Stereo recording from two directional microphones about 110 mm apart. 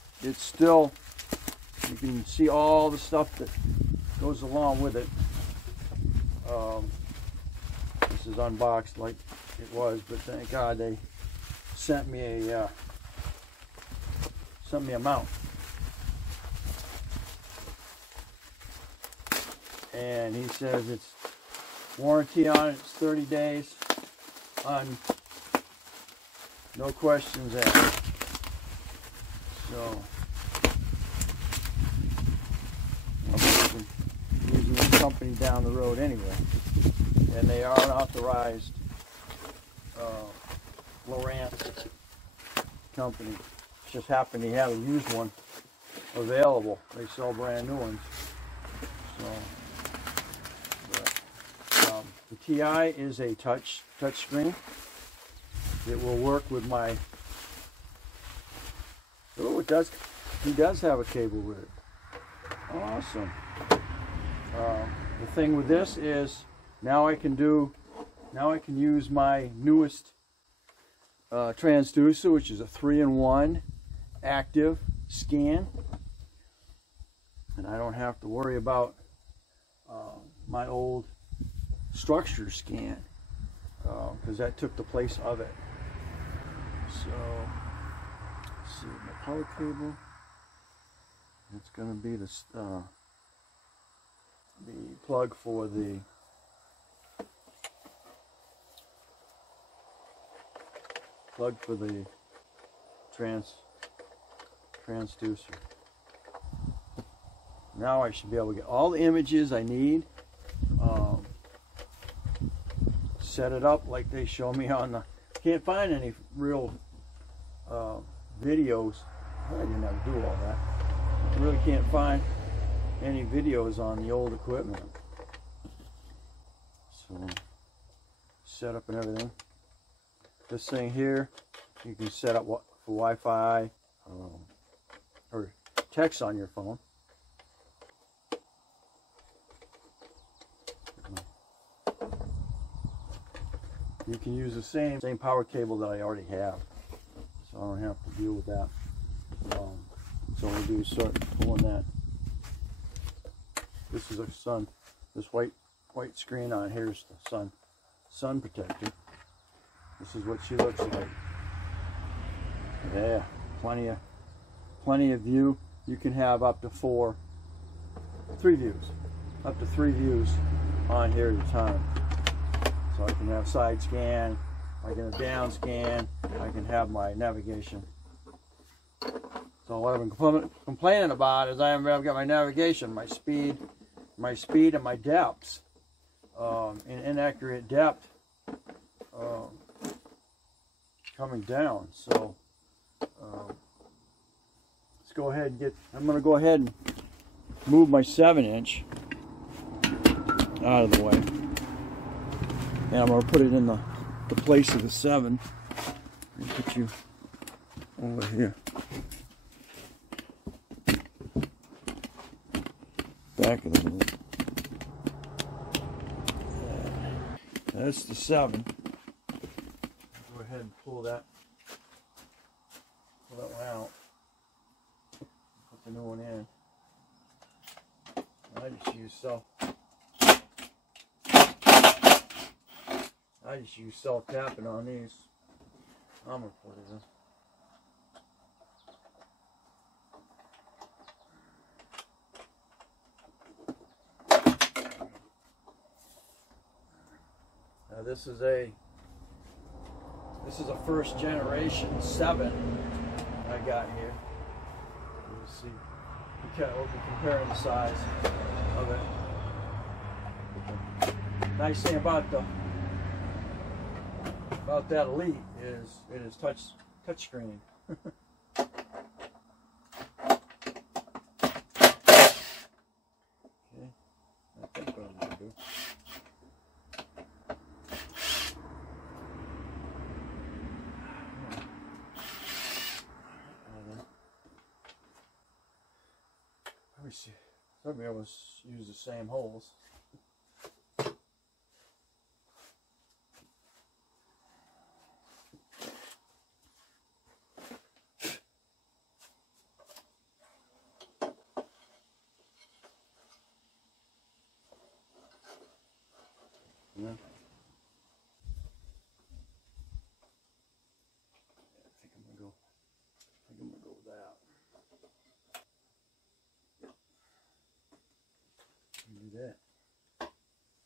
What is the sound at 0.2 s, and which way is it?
Speech, 5° right (ahead or behind).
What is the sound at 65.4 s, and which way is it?
Speech, 15° right (ahead or behind).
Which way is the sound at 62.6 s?
10° right (ahead or behind).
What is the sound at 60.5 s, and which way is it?
Speech, 10° right (ahead or behind).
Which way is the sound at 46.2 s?
5° right (ahead or behind).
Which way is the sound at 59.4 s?
10° right (ahead or behind).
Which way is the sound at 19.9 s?
10° right (ahead or behind).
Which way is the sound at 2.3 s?
5° right (ahead or behind).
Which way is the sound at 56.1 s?
15° right (ahead or behind).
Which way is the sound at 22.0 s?
5° right (ahead or behind).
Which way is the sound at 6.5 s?
10° right (ahead or behind).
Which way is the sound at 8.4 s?
20° right (ahead or behind).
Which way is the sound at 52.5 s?
10° right (ahead or behind).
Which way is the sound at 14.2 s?
15° right (ahead or behind).